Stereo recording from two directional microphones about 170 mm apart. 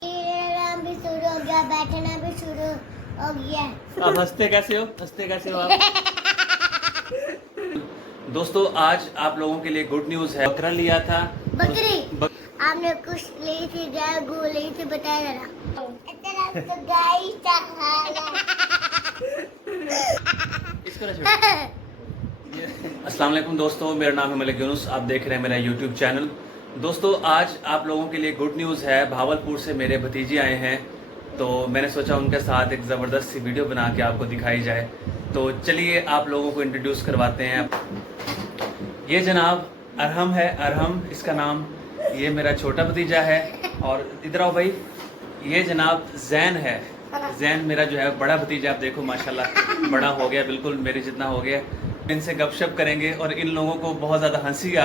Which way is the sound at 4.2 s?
30° left (ahead or behind).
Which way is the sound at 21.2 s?
15° right (ahead or behind).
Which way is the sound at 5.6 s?
10° right (ahead or behind).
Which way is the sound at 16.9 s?
40° right (ahead or behind).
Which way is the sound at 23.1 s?
5° right (ahead or behind).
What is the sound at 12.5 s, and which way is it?
A child's voice, 10° right (ahead or behind).